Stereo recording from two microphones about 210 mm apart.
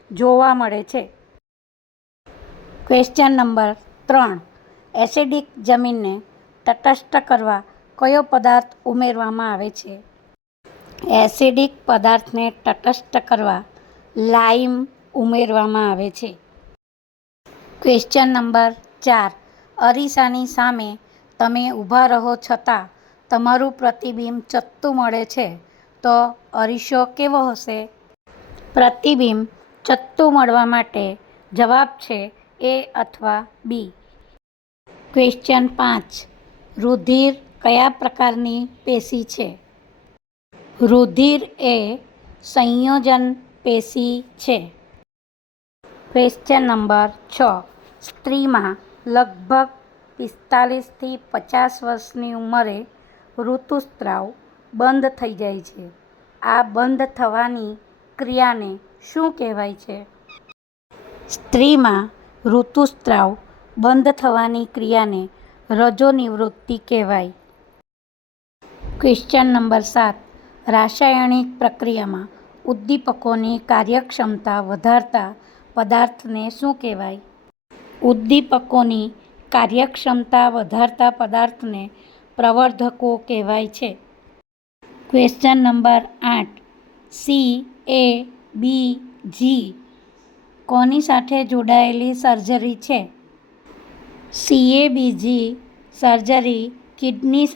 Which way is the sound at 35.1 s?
25° left (ahead or behind).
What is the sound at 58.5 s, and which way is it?
A woman's voice, 15° left (ahead or behind).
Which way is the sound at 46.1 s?
20° left (ahead or behind).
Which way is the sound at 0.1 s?
20° left (ahead or behind).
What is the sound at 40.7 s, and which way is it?
Speech, 25° left (ahead or behind).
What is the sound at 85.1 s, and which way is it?
A woman's voice, 30° left (ahead or behind).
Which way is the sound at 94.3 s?
25° left (ahead or behind).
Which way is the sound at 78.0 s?
25° left (ahead or behind).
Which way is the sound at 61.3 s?
35° left (ahead or behind).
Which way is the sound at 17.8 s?
25° left (ahead or behind).